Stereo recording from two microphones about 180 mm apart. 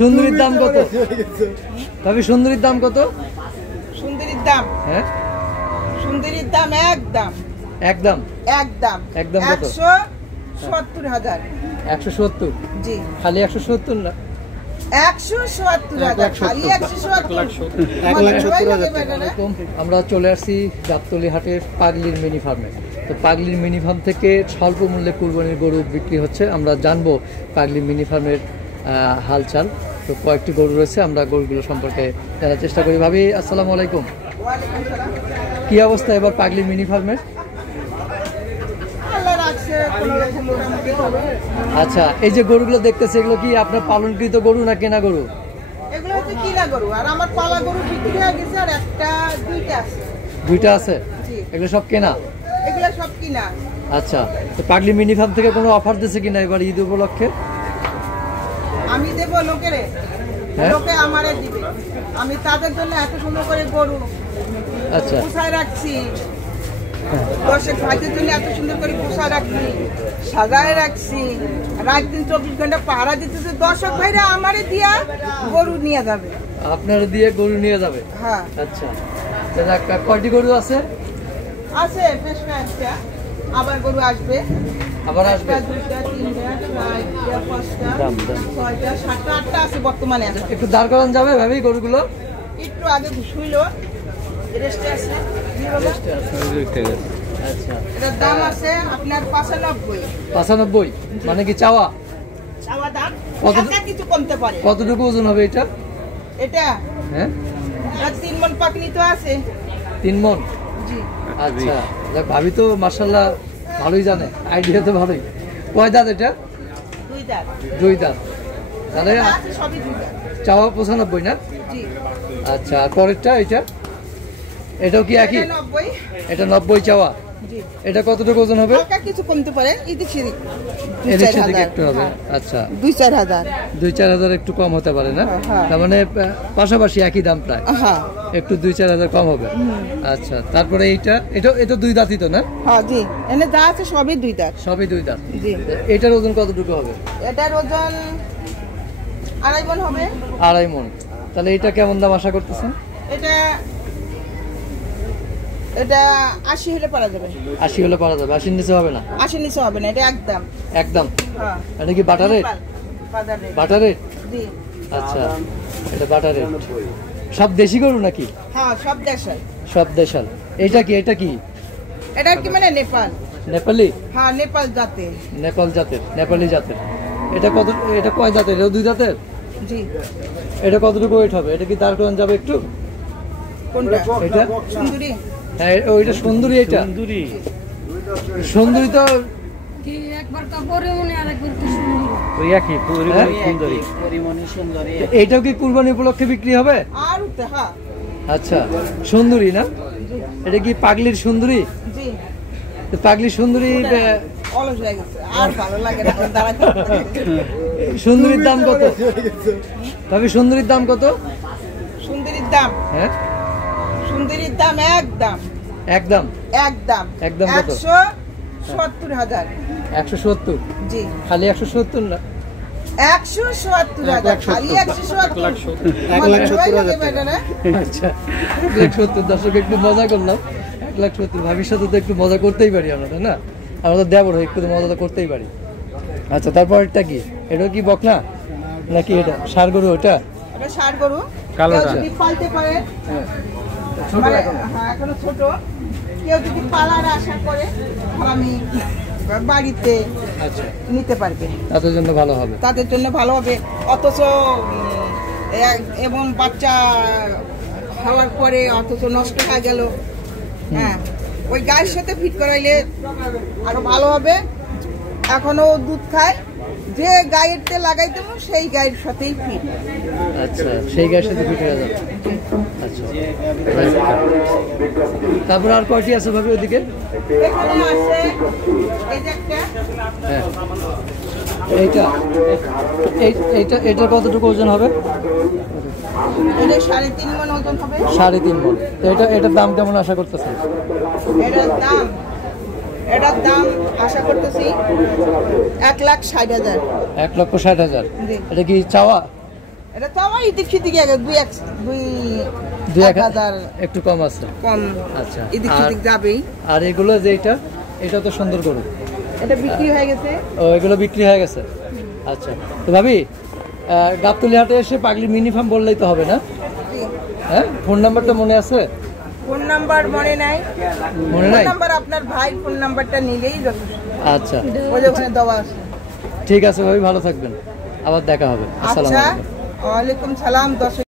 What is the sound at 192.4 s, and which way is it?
Speech, 5° right (ahead or behind).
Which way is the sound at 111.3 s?
60° left (ahead or behind).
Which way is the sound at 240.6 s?
35° right (ahead or behind).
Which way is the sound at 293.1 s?
40° right (ahead or behind).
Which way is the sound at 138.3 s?
45° left (ahead or behind).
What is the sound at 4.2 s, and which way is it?
Vehicle, 40° right (ahead or behind).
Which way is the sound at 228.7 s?
60° left (ahead or behind).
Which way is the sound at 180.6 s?
35° left (ahead or behind).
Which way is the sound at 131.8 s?
60° left (ahead or behind).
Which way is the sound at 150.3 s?
55° left (ahead or behind).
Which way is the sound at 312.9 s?
35° left (ahead or behind).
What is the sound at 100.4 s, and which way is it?
Speech, 65° left (ahead or behind).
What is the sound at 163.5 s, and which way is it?
Speech, 50° left (ahead or behind).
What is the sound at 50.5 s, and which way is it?
A man's voice, 45° left (ahead or behind).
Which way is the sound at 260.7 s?
60° right (ahead or behind).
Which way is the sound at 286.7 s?
30° right (ahead or behind).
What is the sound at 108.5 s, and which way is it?
Speech, 45° right (ahead or behind).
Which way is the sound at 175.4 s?
45° left (ahead or behind).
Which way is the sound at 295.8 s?
50° right (ahead or behind).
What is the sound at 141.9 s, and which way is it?
Speech, 65° left (ahead or behind).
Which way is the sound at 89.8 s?
35° right (ahead or behind).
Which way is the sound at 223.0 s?
15° right (ahead or behind).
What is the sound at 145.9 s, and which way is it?
Speech, 60° left (ahead or behind).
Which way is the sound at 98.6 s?
55° right (ahead or behind).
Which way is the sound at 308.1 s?
40° left (ahead or behind).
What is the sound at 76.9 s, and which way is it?
Speech, 55° left (ahead or behind).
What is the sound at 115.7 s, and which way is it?
Speech, 60° left (ahead or behind).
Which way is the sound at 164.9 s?
50° left (ahead or behind).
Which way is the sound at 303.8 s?
60° left (ahead or behind).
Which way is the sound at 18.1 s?
40° right (ahead or behind).